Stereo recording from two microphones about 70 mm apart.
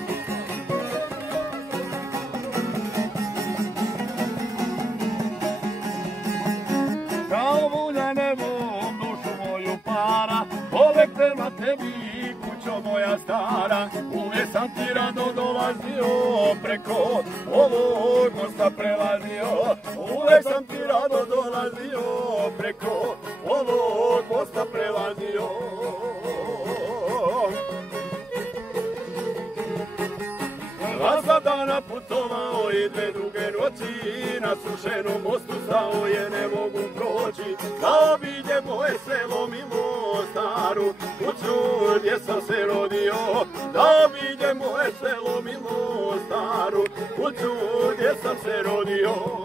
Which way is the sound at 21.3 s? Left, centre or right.
Centre.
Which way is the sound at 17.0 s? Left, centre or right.
Centre.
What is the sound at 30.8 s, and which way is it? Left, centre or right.
Music, centre.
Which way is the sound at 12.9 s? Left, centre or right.
Centre.